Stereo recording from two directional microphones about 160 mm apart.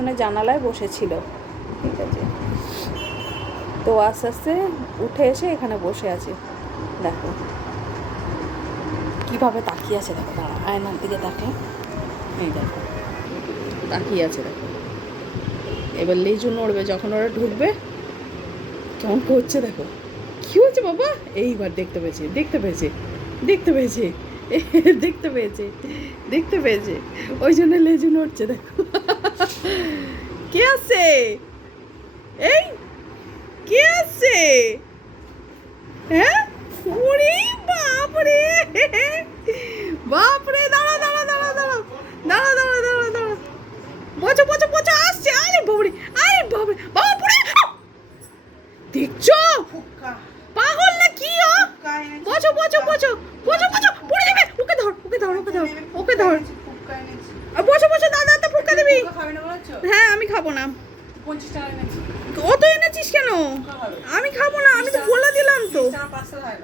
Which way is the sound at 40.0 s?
20° right (ahead or behind).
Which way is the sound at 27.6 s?
10° right (ahead or behind).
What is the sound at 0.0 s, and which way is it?
A woman's voice, 15° right (ahead or behind).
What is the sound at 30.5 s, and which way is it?
Speech, 10° right (ahead or behind).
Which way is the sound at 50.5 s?
5° right (ahead or behind).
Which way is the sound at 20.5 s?
10° right (ahead or behind).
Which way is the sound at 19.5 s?
15° right (ahead or behind).